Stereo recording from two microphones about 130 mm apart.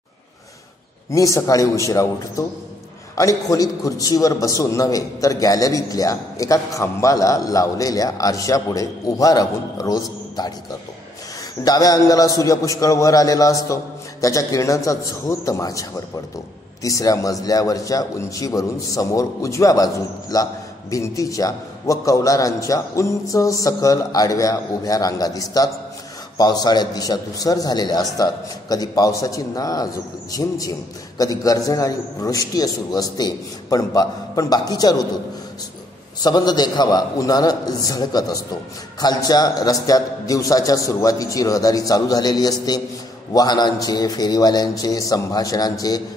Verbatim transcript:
मी सकाळी उशिरा उठतो आणि खोलीत खुर्चीवर बसून नव्हे तर गॅलरीतल्या एका खांबाला लावलेल्या आरशापुढे उभा राहून रोज दाढी करतो. डाव्या अंगाला सूर्य पुष्कळ वर आलेला असतो. त्याच्या किरणांचा झोत माझ्यावर पडतो. तिसऱ्या मजल्यावरच्या उंचीवरून समोर उजव्या बाजूला भिंतीच्या व कौलारांच्या उंच सखल आडव्या उभ्या रांगा दिसतात. पावसाळ्यात दिशा धुसर झालेल्या असतात. कधी पावसाची नाजूक झिमझिम, कधी गर्जणारी वृष्टी सुरू असते. पण बा पण बाकीच्या ऋतूत सबंध देखावा उन्हानं झळकत असतो. खालच्या रस्त्यात दिवसाच्या सुरुवातीची रहदारी चालू झालेली असते. वाहनांचे, फेरीवाल्यांचे, संभाषणांचे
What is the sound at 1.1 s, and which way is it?
A man's voice, 25° left (ahead or behind).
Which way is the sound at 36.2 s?
30° left (ahead or behind).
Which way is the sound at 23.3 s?
25° left (ahead or behind).